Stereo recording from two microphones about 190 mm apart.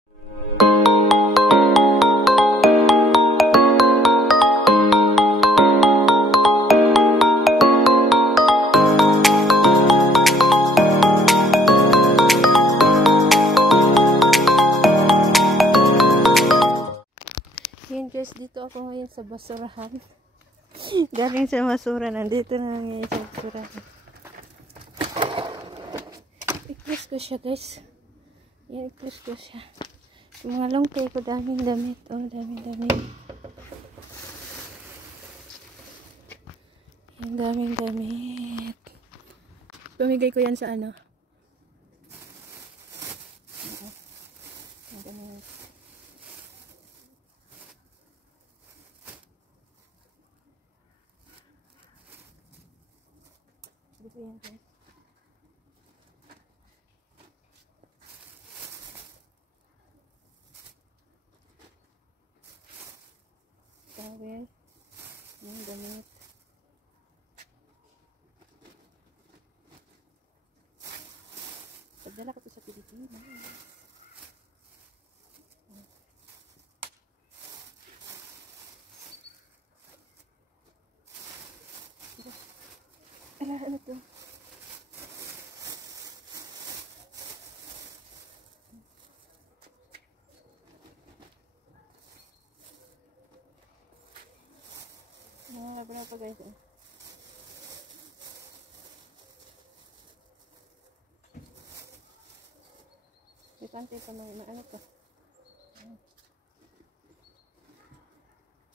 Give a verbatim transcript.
Guys, dito ako ngayon sa basurahan. Galing sa basura, nandito na ngayon sa basurahan. I-close ko siya, guys. Yan, i-close ko siya. Yung mga long pay ko, daming damit. Oh, daming damit. Yan, daming damit. Pamigay ko yan sa ano. Ang damit. Dito yan, guys. Tawel. Yung damit. Pagdala ko ito sa Pilipinas. Ala, ano to? Mga berapa guys? Di pantai sama ano to?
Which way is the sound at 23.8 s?
10° left (ahead or behind).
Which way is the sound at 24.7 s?
25° right (ahead or behind).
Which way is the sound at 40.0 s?
60° right (ahead or behind).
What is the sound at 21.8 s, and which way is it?
Speech, centre (ahead or behind).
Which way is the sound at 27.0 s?
30° right (ahead or behind).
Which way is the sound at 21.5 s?
5° left (ahead or behind).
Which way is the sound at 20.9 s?
25° right (ahead or behind).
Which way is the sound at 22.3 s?
25° right (ahead or behind).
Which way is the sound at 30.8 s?
20° right (ahead or behind).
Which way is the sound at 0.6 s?
Centre (ahead or behind).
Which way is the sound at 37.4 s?
30° right (ahead or behind).